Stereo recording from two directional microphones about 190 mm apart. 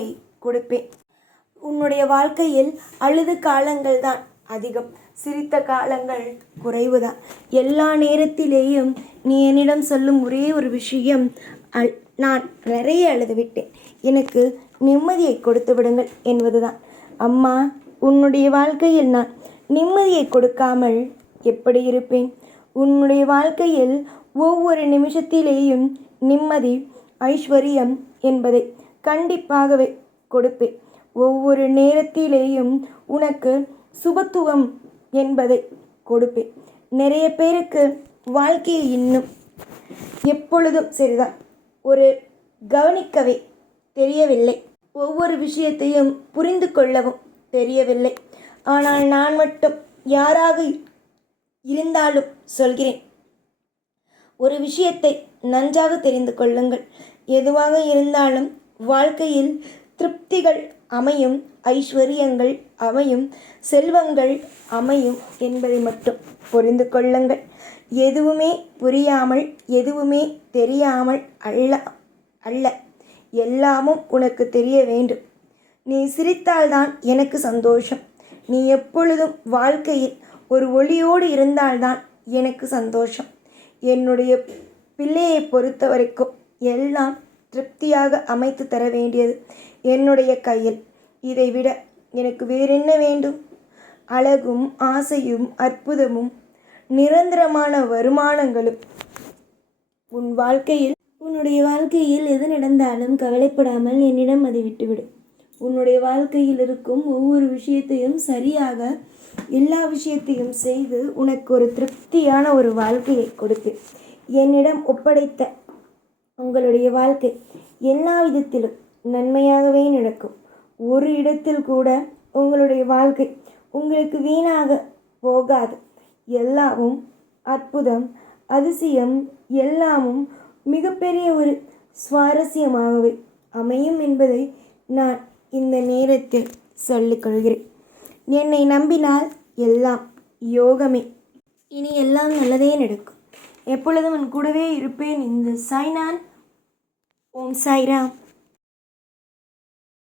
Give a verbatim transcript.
கொடுப்பேன். உன்னுடைய வாழ்க்கையில் அழுது காலங்கள் தான் அதிகம், சிரித்த காலங்கள் குறைவுதான். எல்லா நேரத்திலேயும் நீ என்னிடம் சொல்லும் ஒரே ஒரு விஷயம், அல் நான் நிறைய அழுது விட்டேன், எனக்கு நிம்மதியை கொடுத்து விடுங்கள் என்பதுதான். அம்மா, உன்னுடைய வாழ்க்கையில் நான் நிம்மதியை கொடுக்காமல் எப்படி இருப்பேன்? உன்னுடைய வாழ்க்கையில் ஒவ்வொரு நிமிஷத்திலேயும் நிம்மதி, ஐஸ்வர்யம் என்பதை கண்டிப்பாகவே கொடுப்பேன். ஒவ்வொரு நேரத்திலேயும் உனக்கு சுபத்துவம் என்பதை கொடுப்பேன். நிறைய பேருக்கு வாழ்க்கையை இன்னும் எப்பொழுதும் சரிதான், ஒரு கவனிக்கவே தெரியவில்லை, ஒவ்வொரு விஷயத்தையும் புரிந்து கொள்ளவும் தெரியவில்லை. ஆனால் நான் மட்டும் யாராக இருந்தாலும் சொல்கிறேன், ஒரு விஷயத்தை நன்றாக தெரிந்து கொள்ளுங்கள். எதுவாக இருந்தாலும் வாழ்க்கையில் திருப்திகள் அமையும், ஐஸ்வர்யங்கள் அமையும், செல்வங்கள் அமையும் என்பதை மட்டும் புரிந்து கொள்ளுங்கள். எதுவுமே புரியாமல், எதுவுமே தெரியாமல் அல்ல அல்ல எல்லாமும் உனக்கு தெரிய வேண்டும். நீ சிரித்தால்தான் எனக்கு சந்தோஷம். நீ எப்பொழுதும் வாழ்க்கையில் ஒரு ஒளியோடு இருந்தால்தான் எனக்கு சந்தோஷம். என்னுடைய பிள்ளையை பொறுத்த வரைக்கும் எல்லாம் திருப்தியாக அமைத்து தர வேண்டியது என்னுடைய கையில். இதை விட எனக்கு வேறென்ன வேண்டும்? அழகும் ஆசையும் அற்புதமும் நிரந்தரமான வருமானங்களும் உன் வாழ்க்கையில் உன்னுடைய வாழ்க்கையில் எது நடந்தாலும் கவலைப்படாமல் என்னிடம் அதை விட்டுவிடும். உன்னுடைய வாழ்க்கையில் இருக்கும் ஒவ்வொரு விஷயத்தையும் சரியாக எல்லா விஷயத்தையும் செய்து உனக்கு ஒரு திருப்தியான ஒரு வாழ்க்கையை கொடுப்பேன். என்னிடம் ஒப்படைத்த உங்களுடைய வாழ்க்கை எல்லா விதத்திலும் நன்மையாகவே நடக்கும். ஒரு இடத்தில் கூட உங்களுடைய வாழ்க்கை உங்களுக்கு வீணாக போகாது. எல்லாமும் அற்புதம், அதிசயம், எல்லாமும் மிகப்பெரிய ஒரு சுவாரஸ்யமாகவே அமையும் என்பதை நான் இந்த நேரத்தில் சொல்லிக்கொள்கிறேன். என்னை நம்பினால் எல்லாம் யோகமே. இனி எல்லாம் நல்லதே நடக்கும். எப்பொழுதும் உன் கூடவே இருப்பேன். இந்த சாய்நான். ஓம் சாய்ராம்.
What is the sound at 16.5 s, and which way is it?
A woman's voice, 10° right (ahead or behind).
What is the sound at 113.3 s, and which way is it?
A woman's voice, 25° left (ahead or behind).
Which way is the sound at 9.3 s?
25° left (ahead or behind).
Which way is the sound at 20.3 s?
10° right (ahead or behind).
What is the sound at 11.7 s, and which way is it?
A woman's voice, 5° left (ahead or behind).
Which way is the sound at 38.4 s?
30° right (ahead or behind).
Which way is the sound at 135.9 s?
55° left (ahead or behind).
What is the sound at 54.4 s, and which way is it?
A woman's voice, 25° left (ahead or behind).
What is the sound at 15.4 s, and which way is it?
A woman's voice, centre (ahead or behind).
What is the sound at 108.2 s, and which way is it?
A woman's voice, 25° left (ahead or behind).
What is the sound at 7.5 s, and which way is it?
Female singing, 5° right (ahead or behind).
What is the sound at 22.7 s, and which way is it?
A woman's voice, 10° right (ahead or behind).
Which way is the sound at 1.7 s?
10° right (ahead or behind).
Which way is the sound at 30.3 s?
25° right (ahead or behind).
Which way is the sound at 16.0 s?
20° right (ahead or behind).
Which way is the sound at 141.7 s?
55° left (ahead or behind).